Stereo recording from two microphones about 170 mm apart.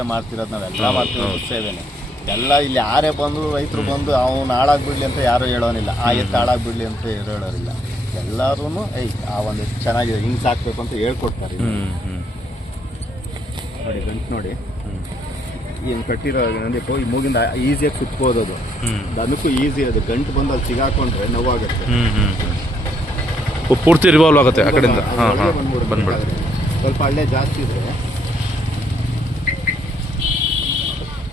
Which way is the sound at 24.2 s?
10° left (ahead or behind).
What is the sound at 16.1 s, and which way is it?
Speech, 65° left (ahead or behind).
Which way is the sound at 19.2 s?
45° left (ahead or behind).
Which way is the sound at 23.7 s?
10° right (ahead or behind).